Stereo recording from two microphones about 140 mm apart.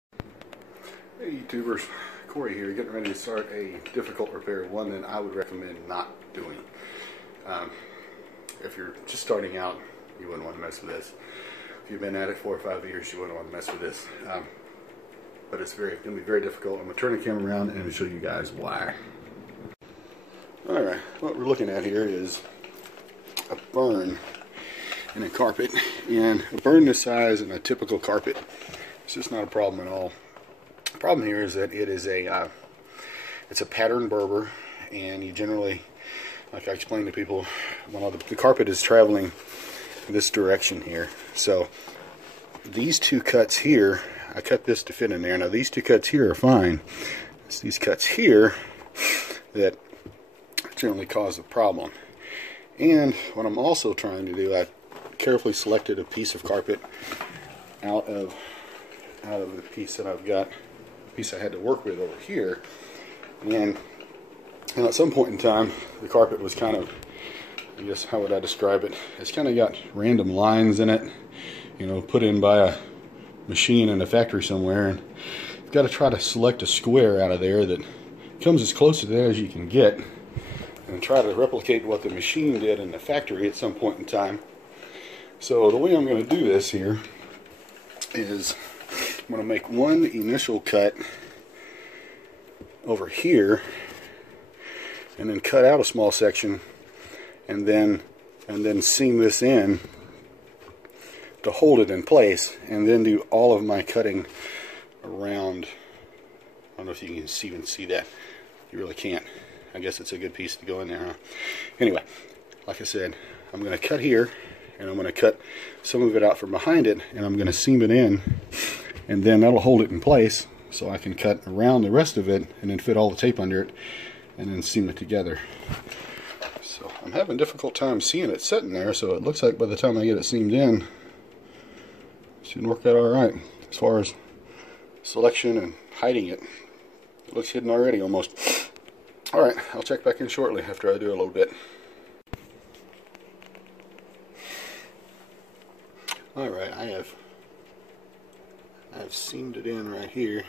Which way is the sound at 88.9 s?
10° right (ahead or behind).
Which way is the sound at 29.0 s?
10° right (ahead or behind).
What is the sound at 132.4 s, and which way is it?
Speech, 10° right (ahead or behind).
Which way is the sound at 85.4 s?
Centre (ahead or behind).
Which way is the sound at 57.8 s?
10° right (ahead or behind).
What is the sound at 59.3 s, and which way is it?
Speech, 15° right (ahead or behind).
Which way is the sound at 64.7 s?
25° right (ahead or behind).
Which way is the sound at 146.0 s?
10° right (ahead or behind).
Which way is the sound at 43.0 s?
25° right (ahead or behind).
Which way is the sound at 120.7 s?
10° right (ahead or behind).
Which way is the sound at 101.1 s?
15° right (ahead or behind).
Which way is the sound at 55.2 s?
45° right (ahead or behind).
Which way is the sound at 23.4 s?
20° right (ahead or behind).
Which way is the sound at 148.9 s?
15° right (ahead or behind).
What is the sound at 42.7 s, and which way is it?
Speech, 35° right (ahead or behind).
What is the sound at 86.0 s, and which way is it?
Speech, centre (ahead or behind).